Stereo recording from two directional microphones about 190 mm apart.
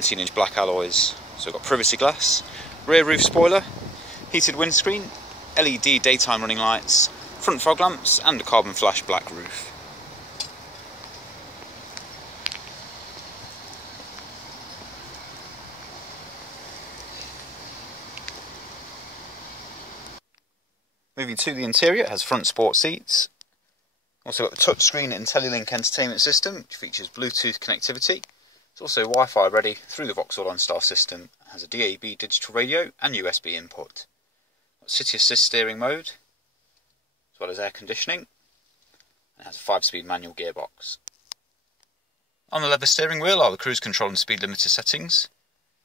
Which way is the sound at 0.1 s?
5° left (ahead or behind).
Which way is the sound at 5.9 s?
5° left (ahead or behind).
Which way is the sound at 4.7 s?
40° left (ahead or behind).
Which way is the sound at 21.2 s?
10° right (ahead or behind).